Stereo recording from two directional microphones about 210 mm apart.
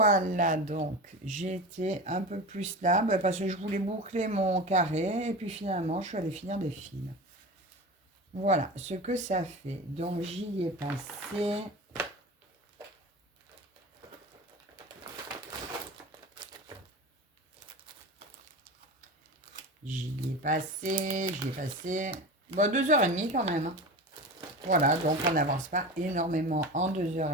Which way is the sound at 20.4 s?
40° right (ahead or behind).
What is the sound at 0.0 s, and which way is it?
Speech, 35° right (ahead or behind).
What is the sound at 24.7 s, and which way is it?
Speech, 40° right (ahead or behind).